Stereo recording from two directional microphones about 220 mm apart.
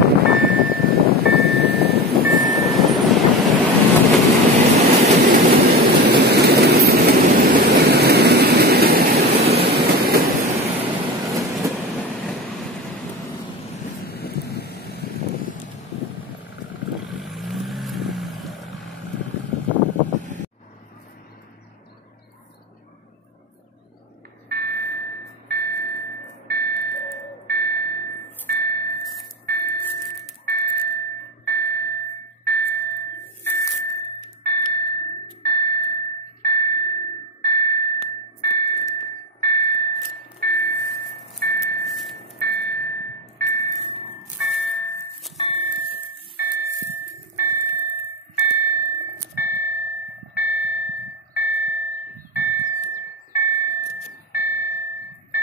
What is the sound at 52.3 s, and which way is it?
Chime, 45° left (ahead or behind).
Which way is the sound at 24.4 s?
45° right (ahead or behind).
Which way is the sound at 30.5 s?
45° right (ahead or behind).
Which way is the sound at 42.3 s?
45° right (ahead or behind).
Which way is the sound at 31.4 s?
45° right (ahead or behind).